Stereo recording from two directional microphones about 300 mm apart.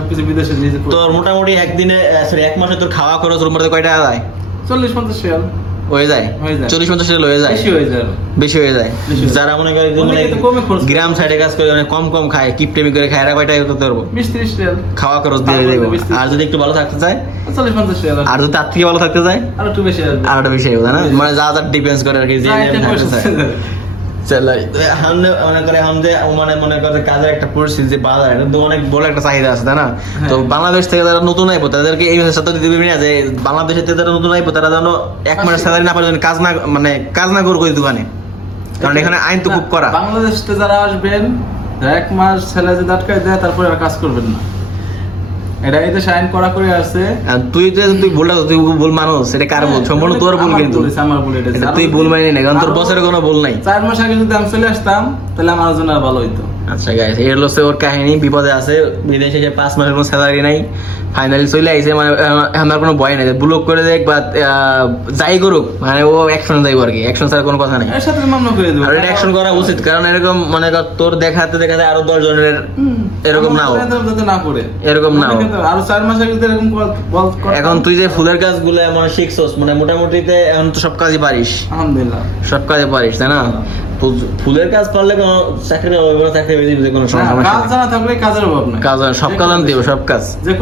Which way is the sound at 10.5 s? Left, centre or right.
Centre.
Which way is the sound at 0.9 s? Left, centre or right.
Centre.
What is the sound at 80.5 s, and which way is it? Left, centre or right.
A man's voice, centre.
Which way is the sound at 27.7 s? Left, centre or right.
Right.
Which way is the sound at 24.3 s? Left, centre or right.
Centre.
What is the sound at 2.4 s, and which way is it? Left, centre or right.
A man's voice, right.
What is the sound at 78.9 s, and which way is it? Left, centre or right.
A man's voice, right.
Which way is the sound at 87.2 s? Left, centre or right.
Centre.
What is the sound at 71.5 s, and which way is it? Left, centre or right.
A man's voice, centre.